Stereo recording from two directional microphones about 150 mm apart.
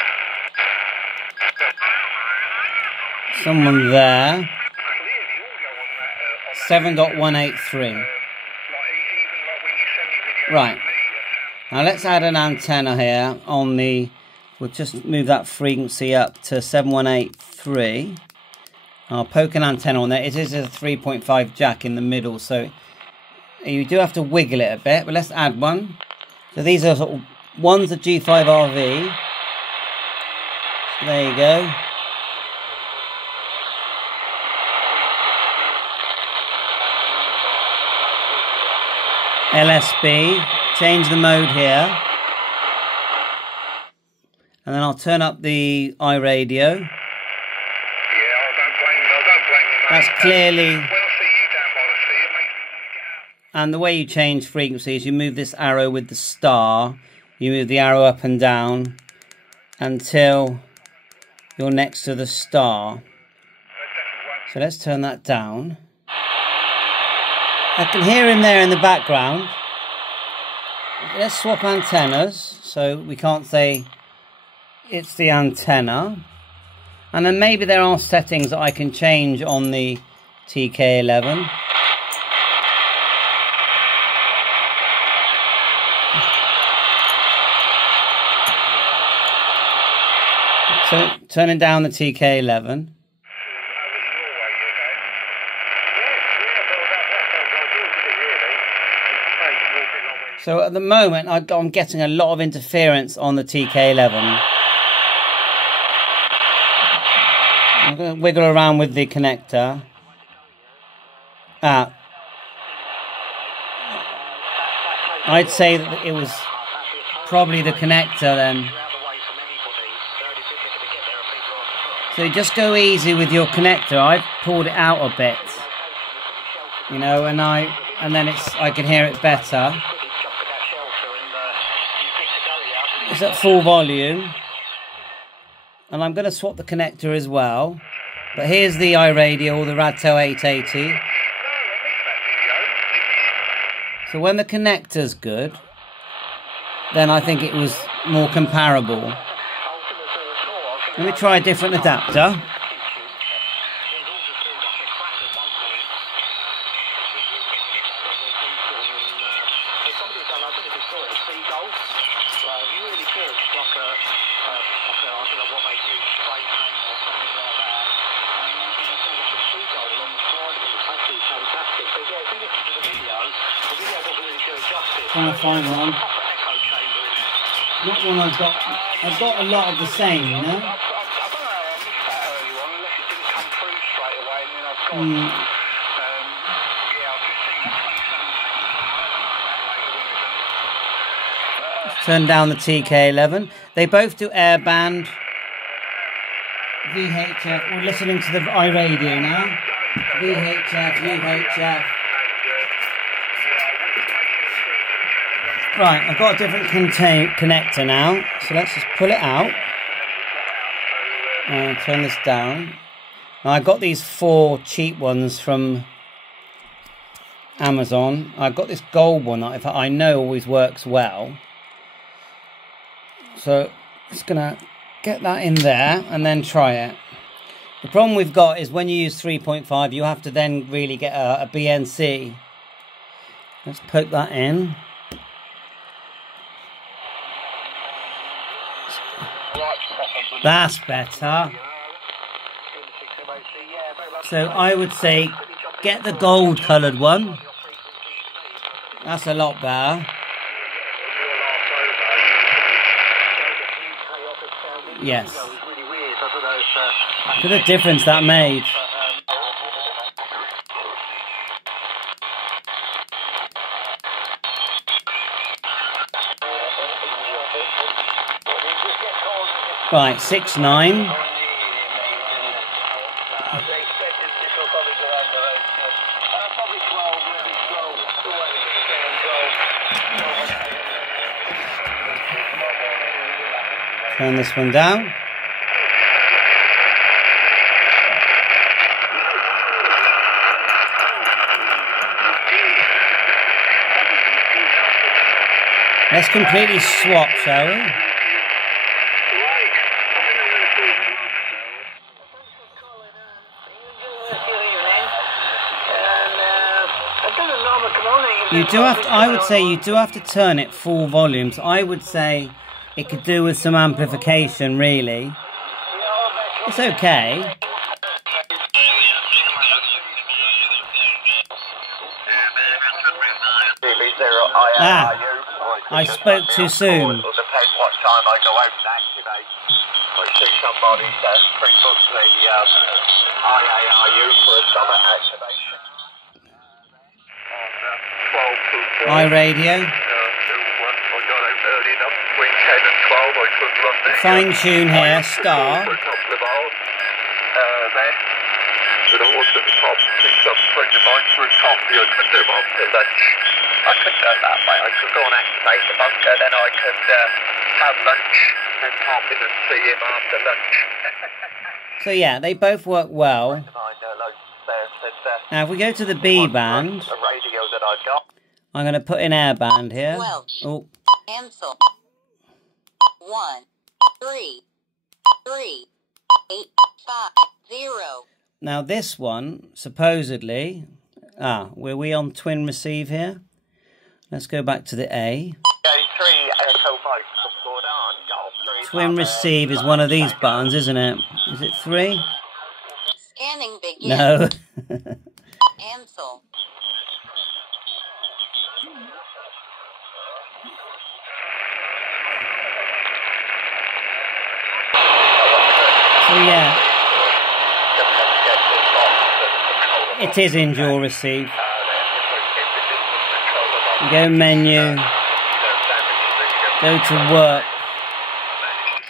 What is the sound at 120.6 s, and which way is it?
Radio, 30° right (ahead or behind).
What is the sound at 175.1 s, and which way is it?
Speech, 30° right (ahead or behind).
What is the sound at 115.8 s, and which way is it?
Speech, 25° right (ahead or behind).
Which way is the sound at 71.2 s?
30° right (ahead or behind).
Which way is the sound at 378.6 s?
Centre (ahead or behind).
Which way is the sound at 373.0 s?
30° right (ahead or behind).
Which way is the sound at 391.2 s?
30° right (ahead or behind).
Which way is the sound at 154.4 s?
30° right (ahead or behind).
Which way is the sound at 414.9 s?
30° right (ahead or behind).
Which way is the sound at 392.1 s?
30° right (ahead or behind).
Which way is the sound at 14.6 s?
5° left (ahead or behind).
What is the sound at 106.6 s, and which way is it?
Radio, 30° right (ahead or behind).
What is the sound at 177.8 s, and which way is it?
Speech, 30° right (ahead or behind).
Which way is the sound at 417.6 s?
30° right (ahead or behind).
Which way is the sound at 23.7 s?
5° right (ahead or behind).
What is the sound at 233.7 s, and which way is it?
Speech, 5° left (ahead or behind).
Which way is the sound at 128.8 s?
Centre (ahead or behind).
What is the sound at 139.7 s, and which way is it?
Speech, 5° right (ahead or behind).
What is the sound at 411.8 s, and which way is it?
Radio, 30° right (ahead or behind).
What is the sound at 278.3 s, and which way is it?
Radio, 30° right (ahead or behind).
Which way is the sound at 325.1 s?
35° right (ahead or behind).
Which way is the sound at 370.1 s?
30° right (ahead or behind).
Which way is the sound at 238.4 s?
35° right (ahead or behind).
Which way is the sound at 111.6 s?
5° right (ahead or behind).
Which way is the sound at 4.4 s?
5° left (ahead or behind).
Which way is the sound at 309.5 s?
5° left (ahead or behind).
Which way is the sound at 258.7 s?
30° right (ahead or behind).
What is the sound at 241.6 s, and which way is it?
Radio, 40° right (ahead or behind).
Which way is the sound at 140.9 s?
5° left (ahead or behind).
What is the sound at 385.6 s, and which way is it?
Telephone dialing, 30° right (ahead or behind).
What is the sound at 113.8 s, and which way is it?
Radio, 30° right (ahead or behind).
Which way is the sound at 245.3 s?
25° right (ahead or behind).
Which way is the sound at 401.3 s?
5° left (ahead or behind).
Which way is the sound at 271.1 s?
35° right (ahead or behind).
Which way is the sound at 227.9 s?
Centre (ahead or behind).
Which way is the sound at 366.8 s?
30° right (ahead or behind).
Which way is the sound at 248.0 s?
30° right (ahead or behind).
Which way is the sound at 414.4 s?
10° left (ahead or behind).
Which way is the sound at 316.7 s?
10° left (ahead or behind).